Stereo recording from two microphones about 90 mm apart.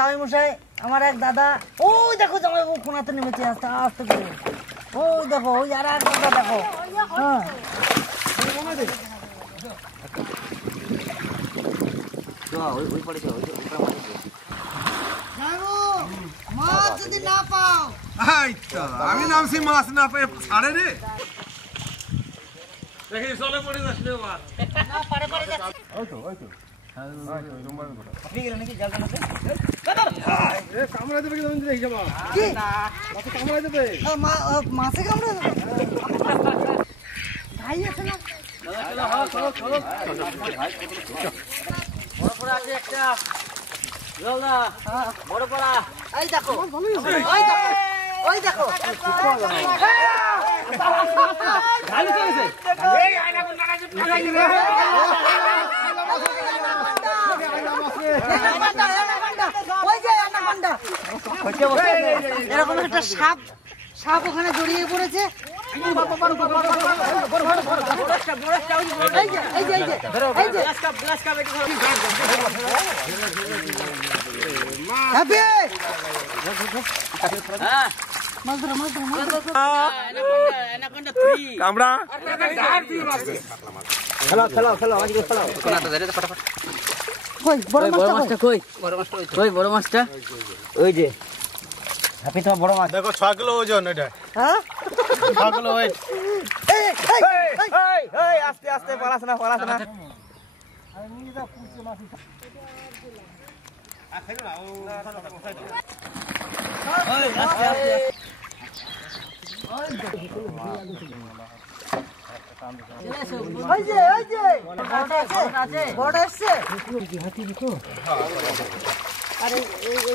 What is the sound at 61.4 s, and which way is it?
Speech, 20° left (ahead or behind).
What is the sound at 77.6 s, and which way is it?
Speech, 20° left (ahead or behind).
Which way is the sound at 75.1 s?
40° right (ahead or behind).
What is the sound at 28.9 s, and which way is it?
Speech, 20° right (ahead or behind).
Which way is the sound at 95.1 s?
45° left (ahead or behind).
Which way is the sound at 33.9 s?
35° left (ahead or behind).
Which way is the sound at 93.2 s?
5° right (ahead or behind).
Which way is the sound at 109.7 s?
30° left (ahead or behind).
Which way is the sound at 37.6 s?
15° left (ahead or behind).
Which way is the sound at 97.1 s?
40° left (ahead or behind).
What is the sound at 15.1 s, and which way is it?
Splash, 45° right (ahead or behind).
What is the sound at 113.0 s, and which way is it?
Speech, 20° left (ahead or behind).